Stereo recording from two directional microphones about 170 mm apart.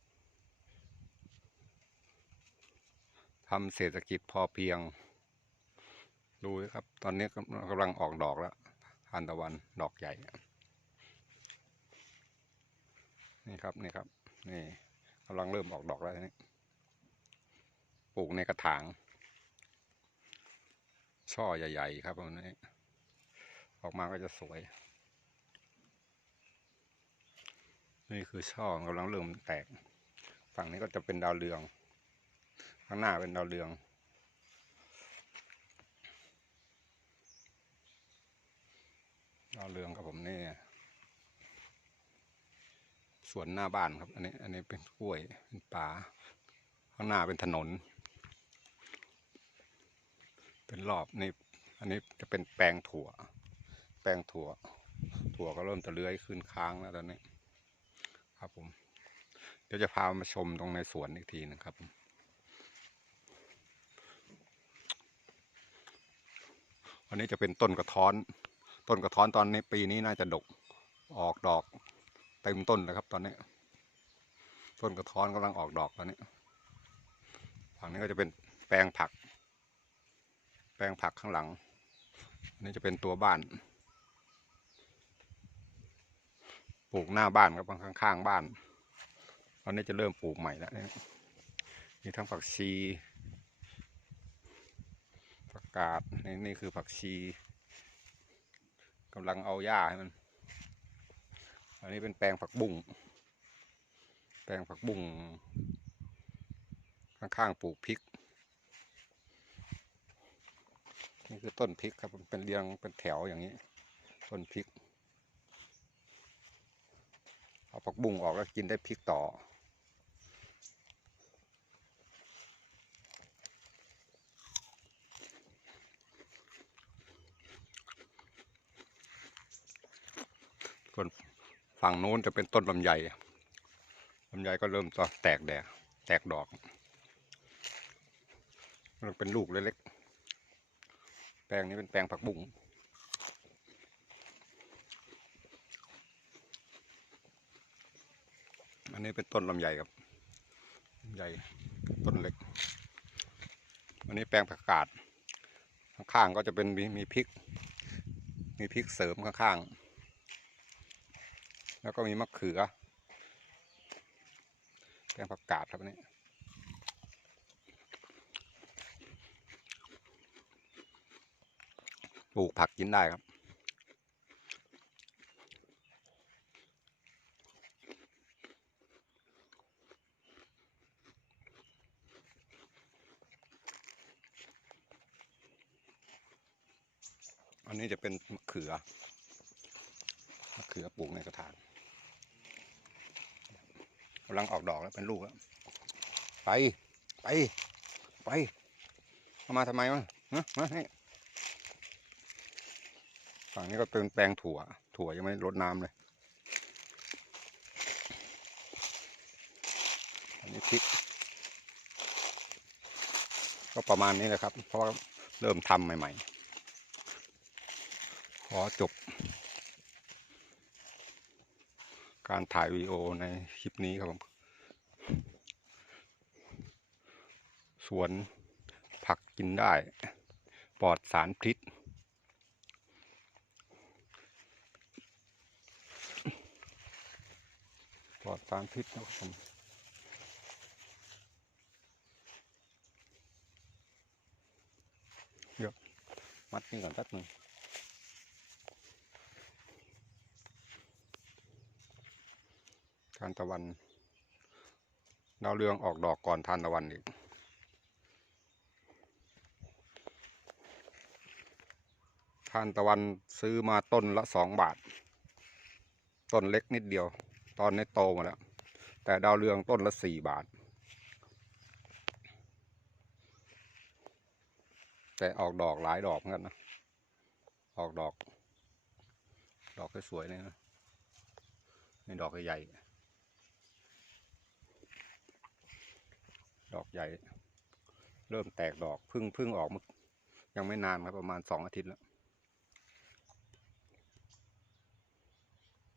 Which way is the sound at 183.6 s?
55° left (ahead or behind).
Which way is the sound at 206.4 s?
65° left (ahead or behind).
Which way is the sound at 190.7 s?
25° right (ahead or behind).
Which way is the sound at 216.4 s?
45° left (ahead or behind).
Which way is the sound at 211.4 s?
45° left (ahead or behind).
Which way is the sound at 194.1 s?
10° right (ahead or behind).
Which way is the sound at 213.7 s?
20° right (ahead or behind).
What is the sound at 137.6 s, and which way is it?
Slosh, 65° left (ahead or behind).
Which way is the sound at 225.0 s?
10° right (ahead or behind).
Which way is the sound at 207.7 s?
50° left (ahead or behind).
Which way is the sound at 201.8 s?
40° left (ahead or behind).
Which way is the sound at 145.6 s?
25° right (ahead or behind).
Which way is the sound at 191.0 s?
20° right (ahead or behind).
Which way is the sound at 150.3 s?
15° left (ahead or behind).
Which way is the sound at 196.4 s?
30° right (ahead or behind).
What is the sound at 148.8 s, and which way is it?
Speech, 5° left (ahead or behind).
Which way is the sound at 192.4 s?
50° left (ahead or behind).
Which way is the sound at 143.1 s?
15° right (ahead or behind).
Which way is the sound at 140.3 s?
5° left (ahead or behind).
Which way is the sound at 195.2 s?
20° right (ahead or behind).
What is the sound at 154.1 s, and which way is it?
Speech, 5° right (ahead or behind).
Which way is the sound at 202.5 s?
60° left (ahead or behind).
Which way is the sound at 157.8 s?
20° right (ahead or behind).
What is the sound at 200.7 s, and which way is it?
Speech, 15° right (ahead or behind).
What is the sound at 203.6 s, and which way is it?
Speech, 20° right (ahead or behind).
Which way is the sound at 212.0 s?
35° left (ahead or behind).